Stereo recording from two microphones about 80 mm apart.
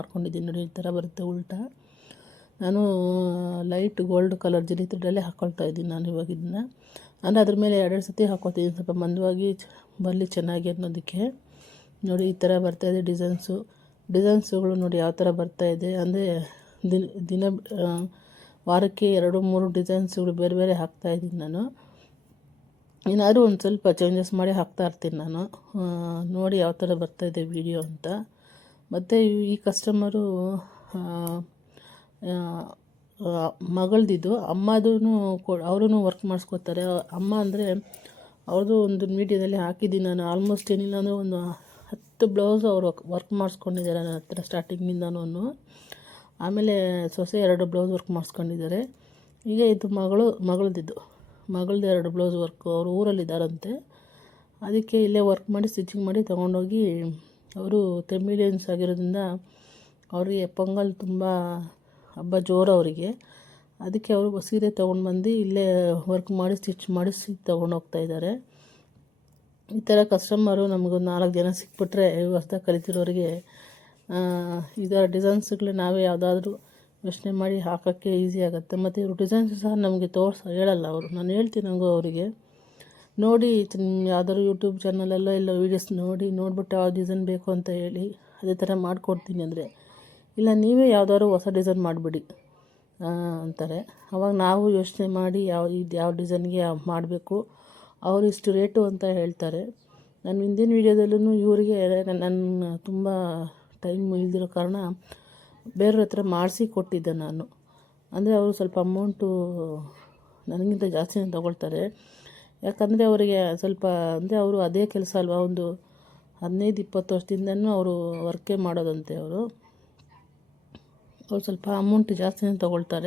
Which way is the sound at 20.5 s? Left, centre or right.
Left.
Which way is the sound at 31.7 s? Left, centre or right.
Left.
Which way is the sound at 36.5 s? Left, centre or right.
Left.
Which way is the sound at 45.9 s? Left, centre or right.
Left.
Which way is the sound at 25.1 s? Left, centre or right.
Left.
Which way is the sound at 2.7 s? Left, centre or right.
Left.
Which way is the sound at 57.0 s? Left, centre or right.
Centre.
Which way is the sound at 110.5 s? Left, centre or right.
Left.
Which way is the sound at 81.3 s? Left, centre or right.
Left.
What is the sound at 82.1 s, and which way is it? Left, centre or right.
A woman's voice, left.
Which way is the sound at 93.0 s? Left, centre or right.
Left.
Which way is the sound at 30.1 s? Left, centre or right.
Left.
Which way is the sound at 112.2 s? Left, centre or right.
Left.